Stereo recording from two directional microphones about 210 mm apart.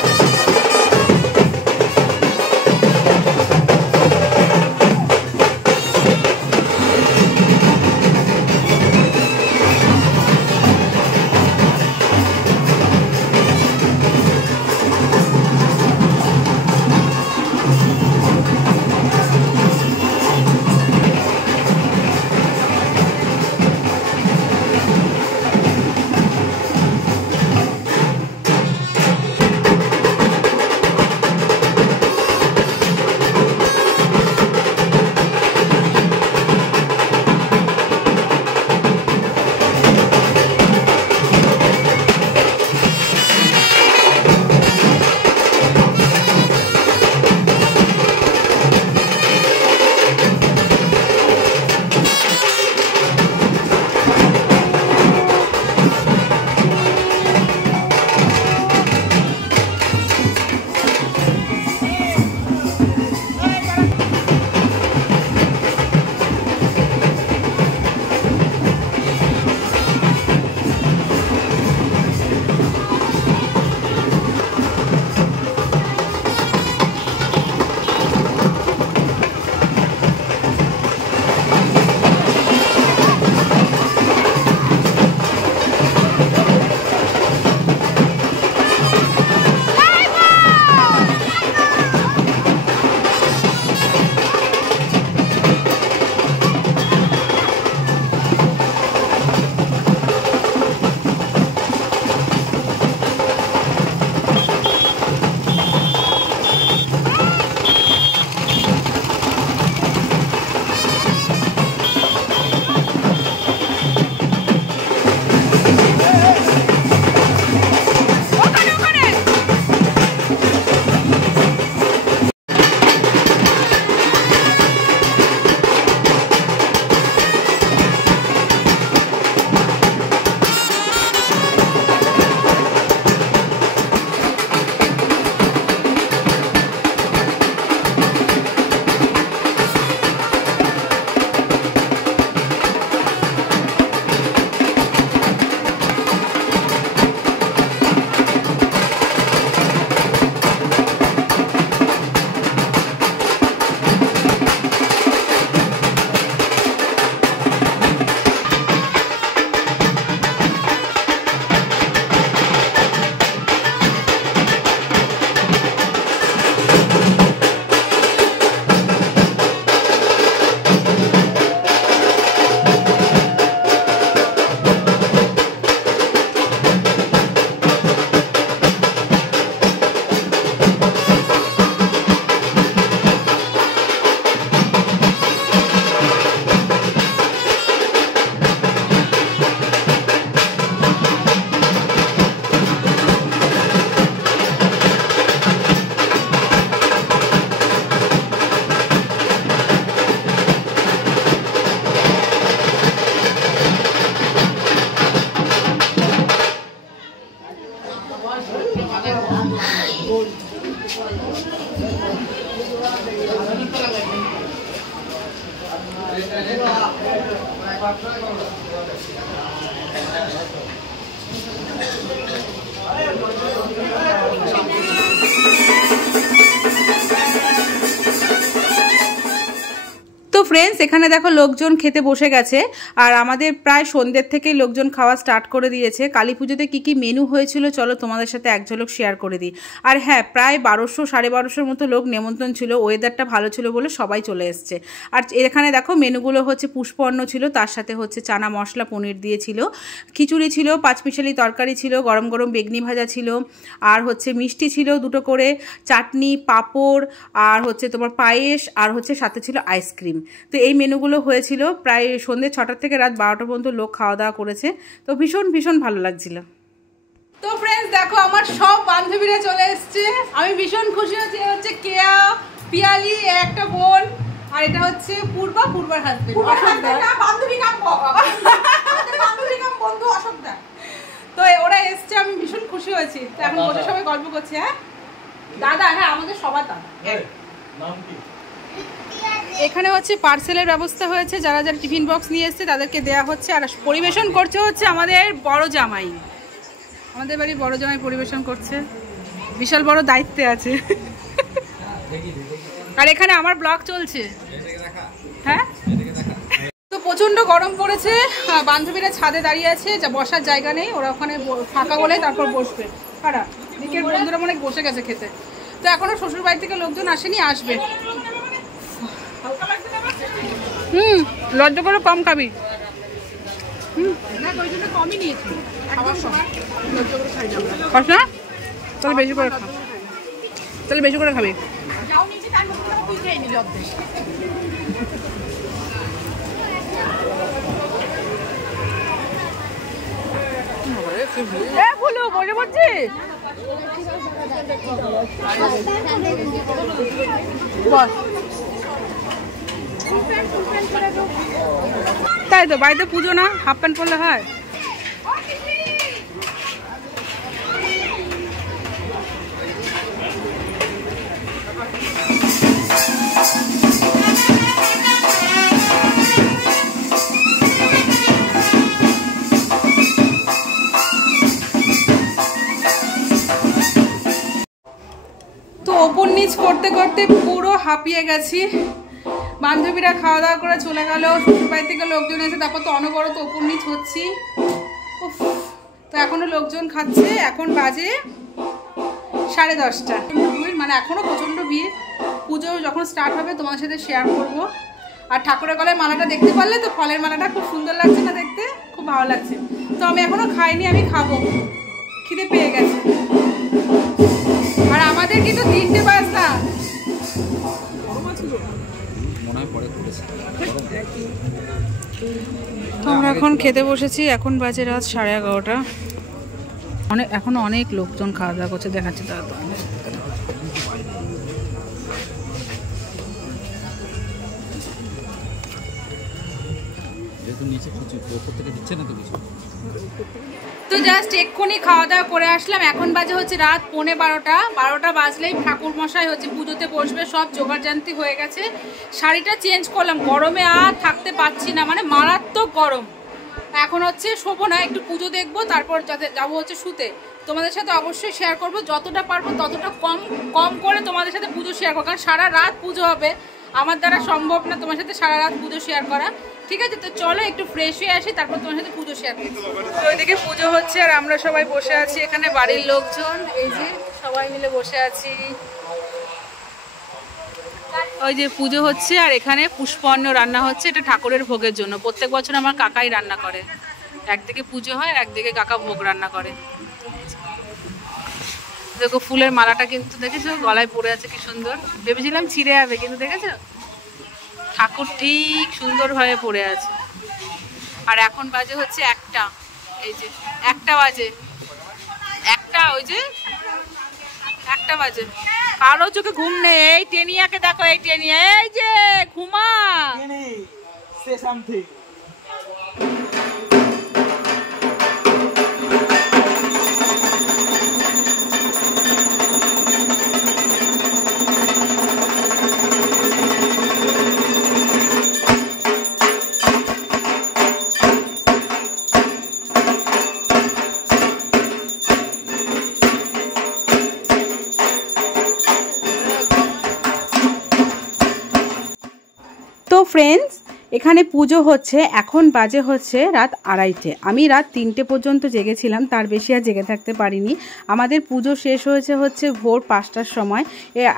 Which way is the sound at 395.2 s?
Centre (ahead or behind).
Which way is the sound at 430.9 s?
Centre (ahead or behind).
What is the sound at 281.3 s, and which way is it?
Speech, 10° left (ahead or behind).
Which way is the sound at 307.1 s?
Centre (ahead or behind).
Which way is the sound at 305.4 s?
5° right (ahead or behind).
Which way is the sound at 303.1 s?
5° right (ahead or behind).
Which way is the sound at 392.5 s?
Centre (ahead or behind).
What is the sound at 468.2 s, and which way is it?
A woman's voice, centre (ahead or behind).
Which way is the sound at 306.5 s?
10° right (ahead or behind).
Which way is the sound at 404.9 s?
Centre (ahead or behind).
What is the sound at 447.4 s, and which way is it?
A woman's voice, centre (ahead or behind).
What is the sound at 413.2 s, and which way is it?
Speech, 5° left (ahead or behind).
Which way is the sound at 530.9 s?
5° left (ahead or behind).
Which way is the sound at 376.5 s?
Centre (ahead or behind).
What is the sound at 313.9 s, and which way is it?
A woman's voice, 5° right (ahead or behind).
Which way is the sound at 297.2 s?
20° right (ahead or behind).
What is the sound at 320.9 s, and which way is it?
Speech, 5° right (ahead or behind).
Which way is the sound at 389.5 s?
Centre (ahead or behind).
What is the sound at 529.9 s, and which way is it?
Music, 5° left (ahead or behind).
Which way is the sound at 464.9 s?
5° right (ahead or behind).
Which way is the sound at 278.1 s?
10° left (ahead or behind).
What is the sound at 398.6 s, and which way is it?
Music, 5° right (ahead or behind).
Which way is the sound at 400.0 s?
Centre (ahead or behind).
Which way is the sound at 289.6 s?
5° right (ahead or behind).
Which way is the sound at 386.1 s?
Centre (ahead or behind).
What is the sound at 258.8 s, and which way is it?
A woman's voice, 10° left (ahead or behind).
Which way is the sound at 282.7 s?
5° left (ahead or behind).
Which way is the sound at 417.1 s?
5° left (ahead or behind).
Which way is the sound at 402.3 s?
5° right (ahead or behind).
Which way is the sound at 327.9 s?
5° right (ahead or behind).